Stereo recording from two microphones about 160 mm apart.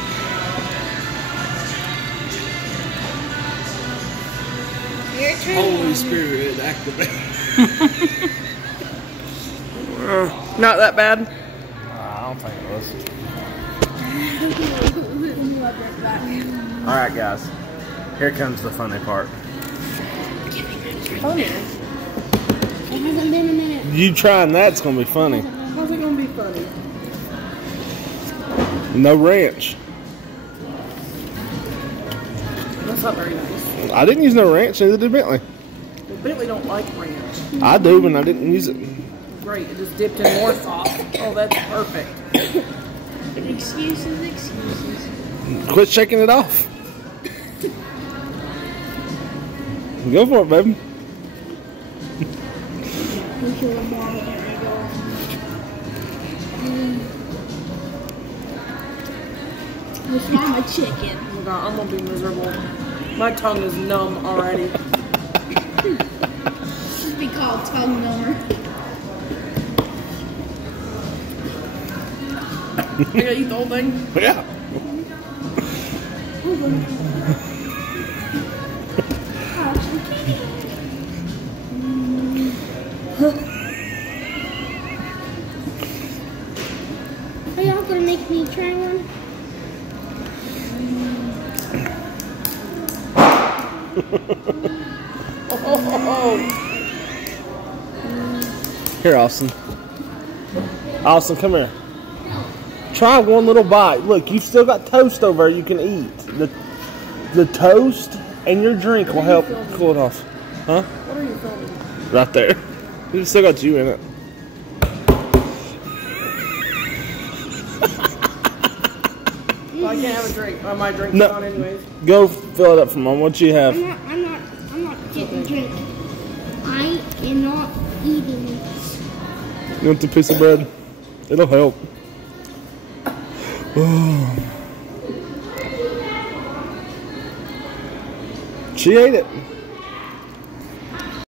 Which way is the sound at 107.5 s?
20° right (ahead or behind).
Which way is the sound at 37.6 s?
55° right (ahead or behind).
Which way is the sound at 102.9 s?
35° right (ahead or behind).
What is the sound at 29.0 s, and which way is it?
Speech, 55° right (ahead or behind).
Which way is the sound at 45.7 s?
75° right (ahead or behind).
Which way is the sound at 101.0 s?
35° right (ahead or behind).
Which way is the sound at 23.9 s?
55° right (ahead or behind).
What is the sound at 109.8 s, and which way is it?
A man's voice, 30° right (ahead or behind).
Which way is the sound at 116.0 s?
55° right (ahead or behind).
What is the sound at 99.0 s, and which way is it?
Speech, 60° right (ahead or behind).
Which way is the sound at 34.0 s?
60° right (ahead or behind).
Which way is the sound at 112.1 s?
45° right (ahead or behind).